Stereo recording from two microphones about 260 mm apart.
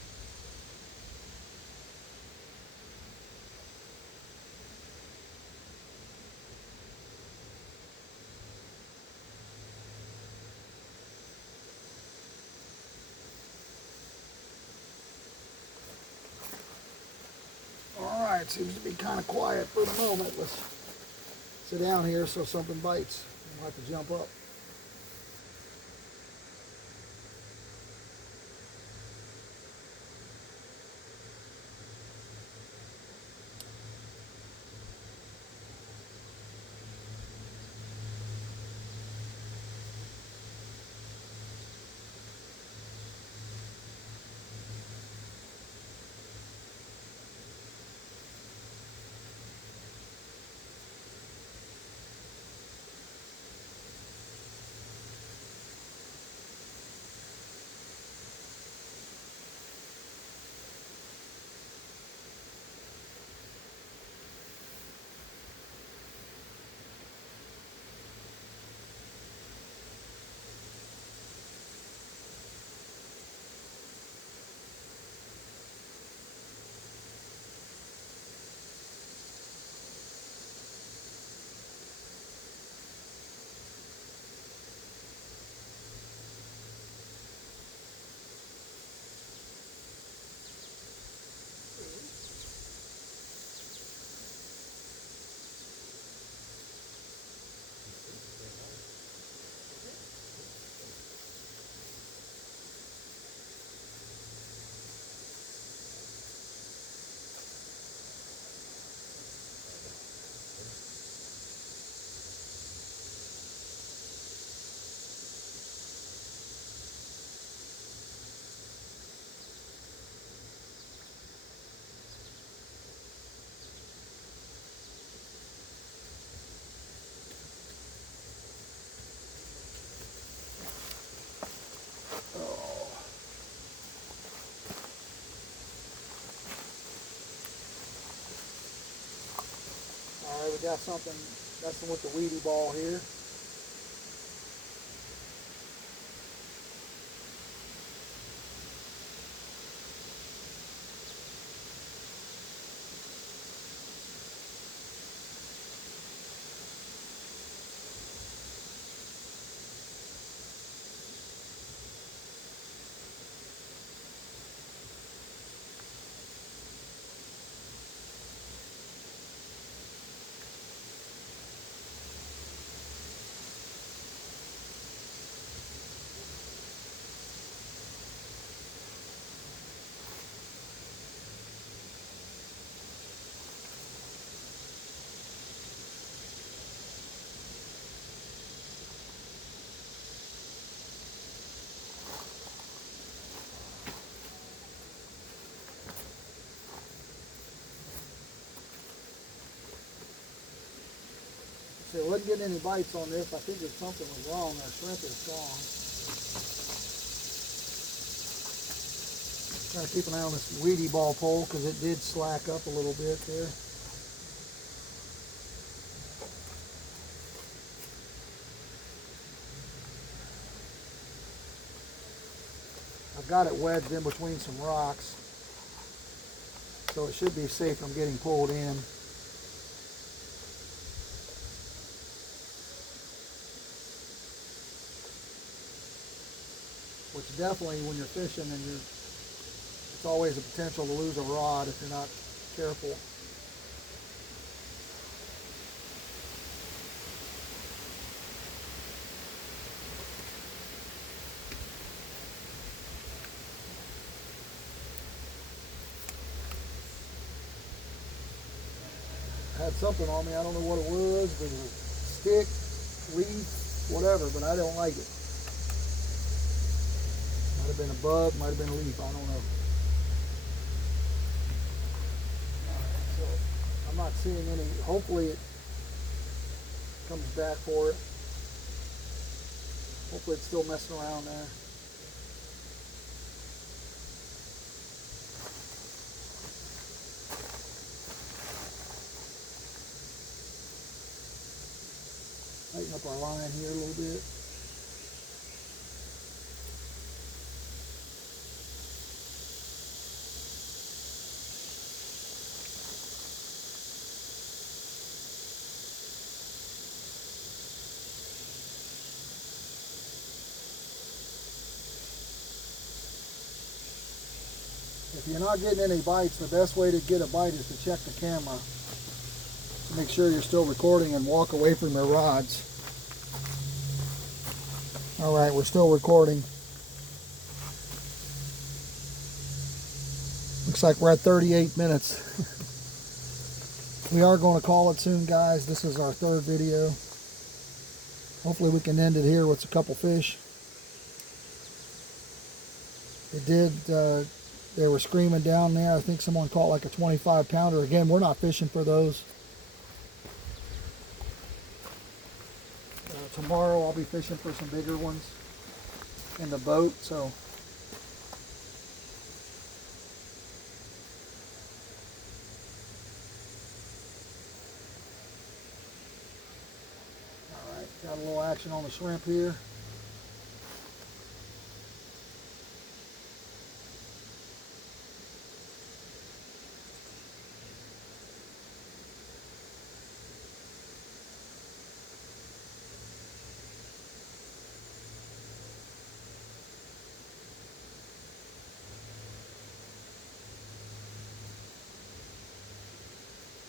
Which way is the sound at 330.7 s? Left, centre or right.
Centre.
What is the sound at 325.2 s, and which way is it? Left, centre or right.
Speech, centre.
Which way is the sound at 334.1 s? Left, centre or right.
Right.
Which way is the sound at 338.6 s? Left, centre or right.
Right.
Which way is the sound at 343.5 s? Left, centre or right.
Right.